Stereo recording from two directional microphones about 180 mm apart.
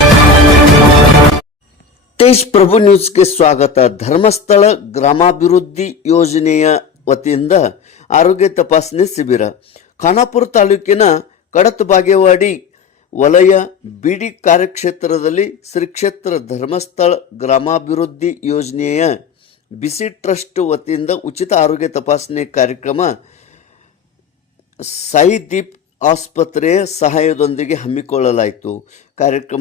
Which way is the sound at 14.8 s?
40° left (ahead or behind).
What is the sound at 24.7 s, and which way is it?
Speech, 35° left (ahead or behind).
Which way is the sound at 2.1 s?
35° left (ahead or behind).